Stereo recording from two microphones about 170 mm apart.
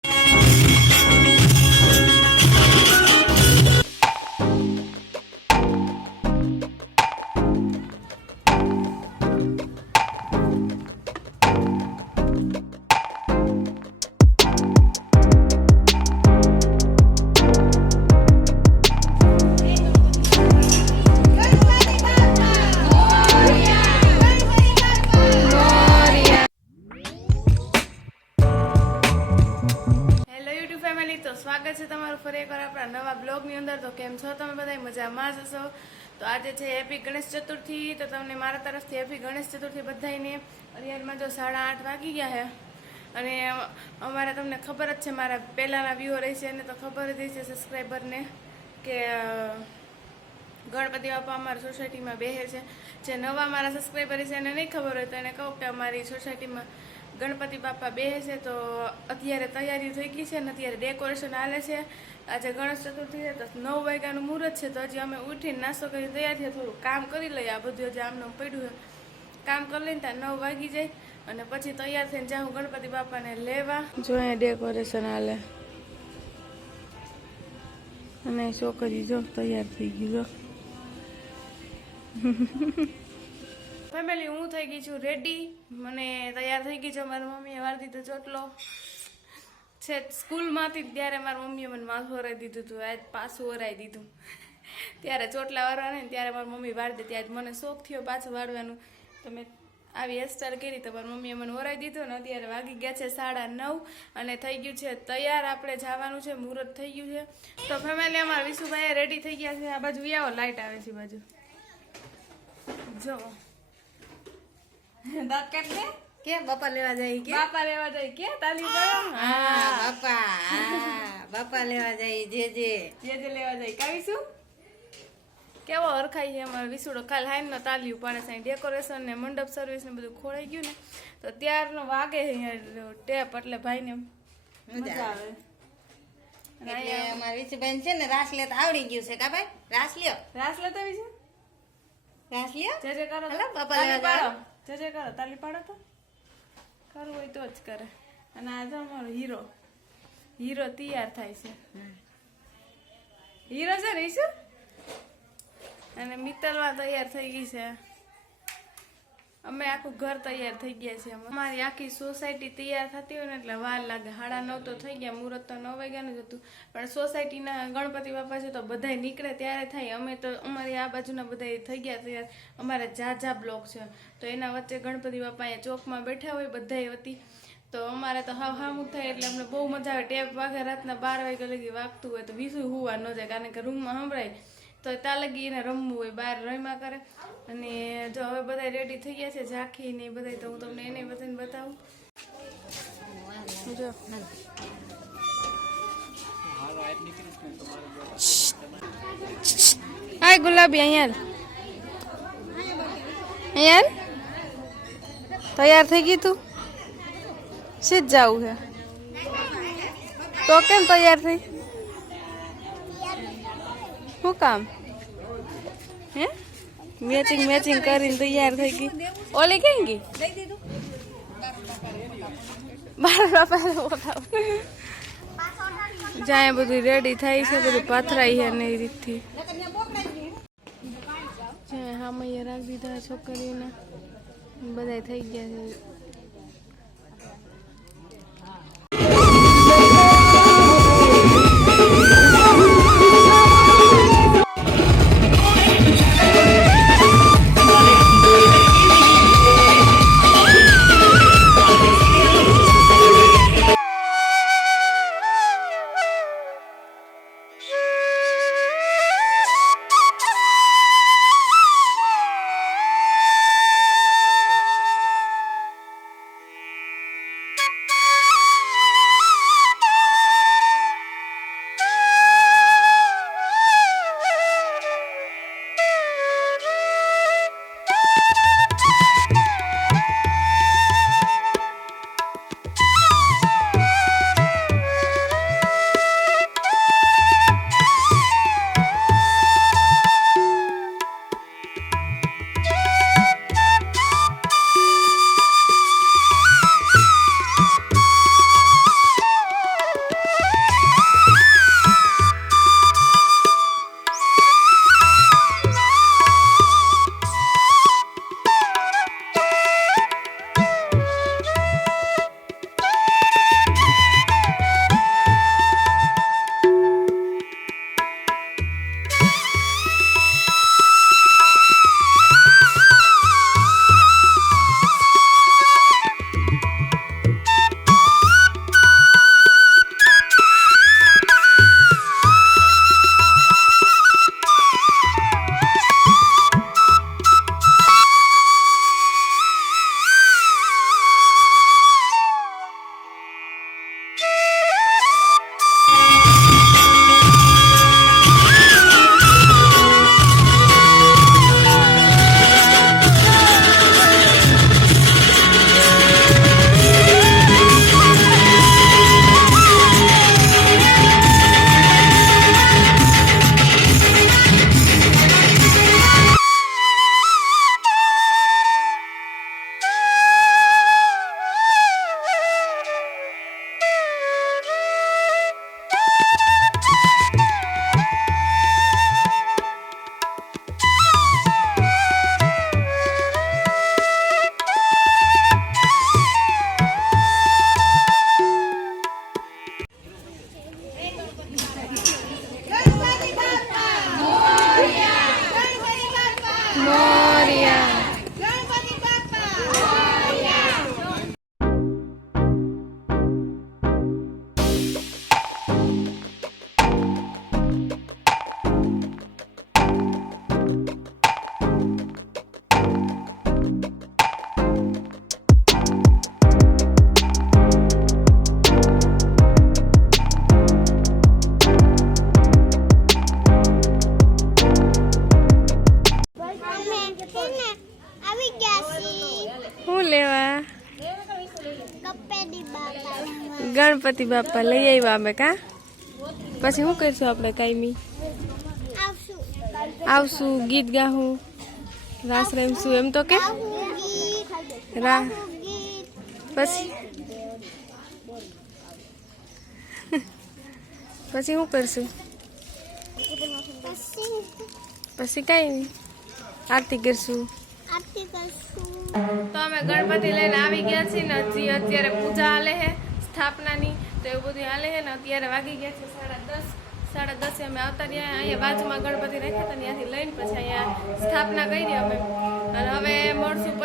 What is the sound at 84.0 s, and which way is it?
A woman's voice, 5° right (ahead or behind).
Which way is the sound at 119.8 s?
30° left (ahead or behind).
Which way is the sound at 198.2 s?
Centre (ahead or behind).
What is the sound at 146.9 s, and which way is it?
A woman's voice, 5° right (ahead or behind).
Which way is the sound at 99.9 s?
Centre (ahead or behind).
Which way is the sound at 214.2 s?
10° left (ahead or behind).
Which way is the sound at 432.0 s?
10° left (ahead or behind).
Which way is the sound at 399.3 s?
15° right (ahead or behind).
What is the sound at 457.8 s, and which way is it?
A child's voice, 35° left (ahead or behind).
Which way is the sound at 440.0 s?
25° left (ahead or behind).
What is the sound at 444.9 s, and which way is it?
Child singing, 10° left (ahead or behind).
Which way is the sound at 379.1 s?
Centre (ahead or behind).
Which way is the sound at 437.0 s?
35° left (ahead or behind).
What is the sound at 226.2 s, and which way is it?
Speech, centre (ahead or behind).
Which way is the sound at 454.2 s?
15° left (ahead or behind).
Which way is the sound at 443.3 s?
15° left (ahead or behind).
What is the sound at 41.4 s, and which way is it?
A woman's voice, 5° right (ahead or behind).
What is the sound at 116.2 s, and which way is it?
A woman's voice, 15° left (ahead or behind).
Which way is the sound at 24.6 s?
Centre (ahead or behind).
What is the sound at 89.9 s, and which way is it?
A woman's voice, centre (ahead or behind).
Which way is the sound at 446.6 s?
15° left (ahead or behind).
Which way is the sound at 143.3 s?
30° left (ahead or behind).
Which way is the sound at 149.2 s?
5° right (ahead or behind).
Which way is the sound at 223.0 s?
10° left (ahead or behind).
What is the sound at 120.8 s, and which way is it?
A woman's voice, 30° left (ahead or behind).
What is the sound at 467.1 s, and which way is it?
A woman's voice, centre (ahead or behind).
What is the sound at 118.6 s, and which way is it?
Baby cry, 10° left (ahead or behind).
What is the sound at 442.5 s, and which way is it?
Speech, 35° left (ahead or behind).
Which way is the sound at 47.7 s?
Centre (ahead or behind).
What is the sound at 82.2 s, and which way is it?
Speech, 10° left (ahead or behind).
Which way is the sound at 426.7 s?
10° left (ahead or behind).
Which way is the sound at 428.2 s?
15° left (ahead or behind).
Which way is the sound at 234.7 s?
Centre (ahead or behind).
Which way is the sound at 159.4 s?
10° right (ahead or behind).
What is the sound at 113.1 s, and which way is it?
A woman's voice, 10° right (ahead or behind).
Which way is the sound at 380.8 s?
Centre (ahead or behind).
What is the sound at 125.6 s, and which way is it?
A woman's voice, 5° right (ahead or behind).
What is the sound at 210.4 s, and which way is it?
Speech, 5° left (ahead or behind).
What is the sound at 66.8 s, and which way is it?
A woman's voice, centre (ahead or behind).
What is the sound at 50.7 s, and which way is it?
A woman's voice, centre (ahead or behind).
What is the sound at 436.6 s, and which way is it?
Speech, 15° left (ahead or behind).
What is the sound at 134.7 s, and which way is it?
A woman's voice, 25° left (ahead or behind).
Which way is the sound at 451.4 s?
15° left (ahead or behind).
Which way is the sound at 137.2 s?
60° left (ahead or behind).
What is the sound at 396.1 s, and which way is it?
Child singing, 20° right (ahead or behind).